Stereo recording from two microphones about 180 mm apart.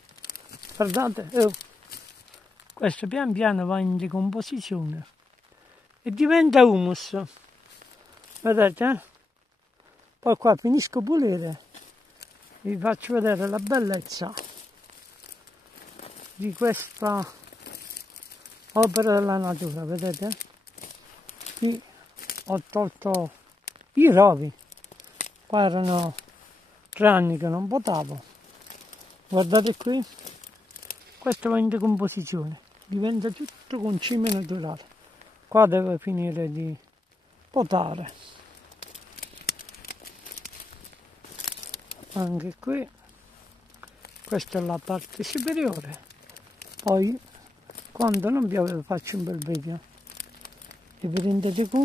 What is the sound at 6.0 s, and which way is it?
Speech, centre (ahead or behind).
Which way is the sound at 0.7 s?
15° right (ahead or behind).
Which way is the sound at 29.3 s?
25° right (ahead or behind).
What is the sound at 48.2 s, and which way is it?
Speech, 15° right (ahead or behind).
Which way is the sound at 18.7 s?
20° right (ahead or behind).